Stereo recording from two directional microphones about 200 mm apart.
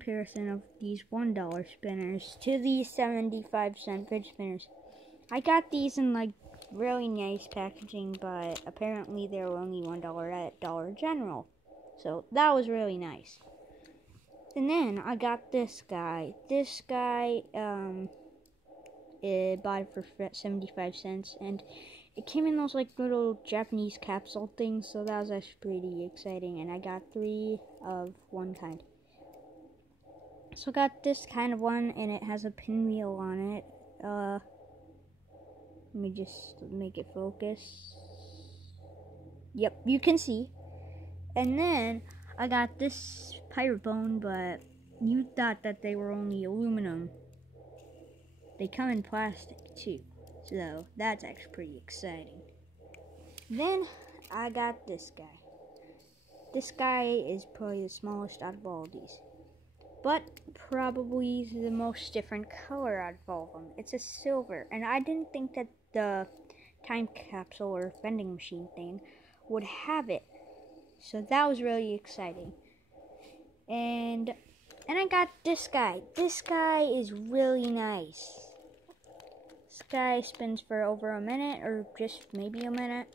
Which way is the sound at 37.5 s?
25° left (ahead or behind).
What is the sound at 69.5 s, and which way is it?
A woman's voice, centre (ahead or behind).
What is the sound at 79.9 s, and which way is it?
A woman's voice, 10° right (ahead or behind).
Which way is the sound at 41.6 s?
15° right (ahead or behind).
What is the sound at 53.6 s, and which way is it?
A woman's voice, 15° right (ahead or behind).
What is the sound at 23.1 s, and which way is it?
Speech, 25° left (ahead or behind).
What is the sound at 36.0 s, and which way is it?
A woman's voice, 10° right (ahead or behind).